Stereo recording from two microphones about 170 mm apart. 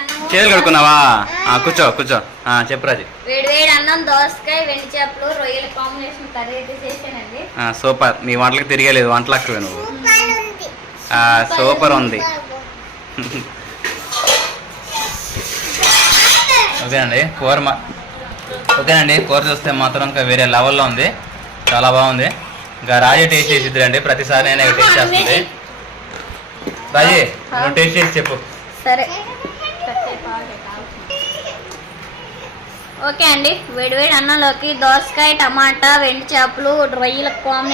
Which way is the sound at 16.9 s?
5° right (ahead or behind).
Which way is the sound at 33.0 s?
20° left (ahead or behind).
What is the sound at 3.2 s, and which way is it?
A woman's voice, 65° left (ahead or behind).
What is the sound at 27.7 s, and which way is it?
A man's voice, 10° right (ahead or behind).